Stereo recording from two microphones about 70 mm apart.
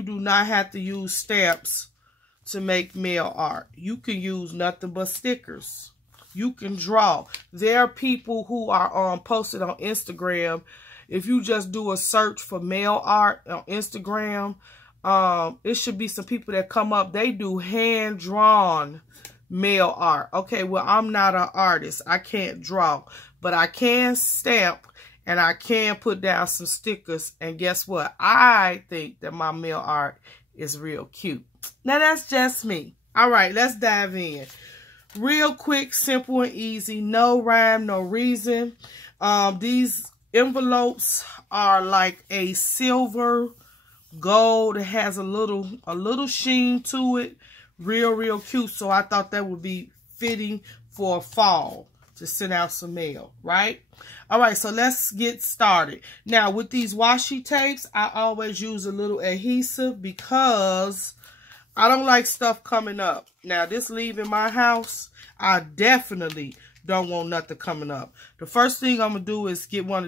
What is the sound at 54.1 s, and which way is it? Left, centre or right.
Speech, left.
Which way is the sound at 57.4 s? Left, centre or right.
Left.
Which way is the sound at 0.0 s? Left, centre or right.
Left.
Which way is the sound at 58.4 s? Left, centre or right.
Left.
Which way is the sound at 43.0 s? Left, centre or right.
Left.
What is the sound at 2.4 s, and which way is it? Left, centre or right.
Speech, centre.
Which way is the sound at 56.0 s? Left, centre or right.
Left.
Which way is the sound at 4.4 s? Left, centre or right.
Left.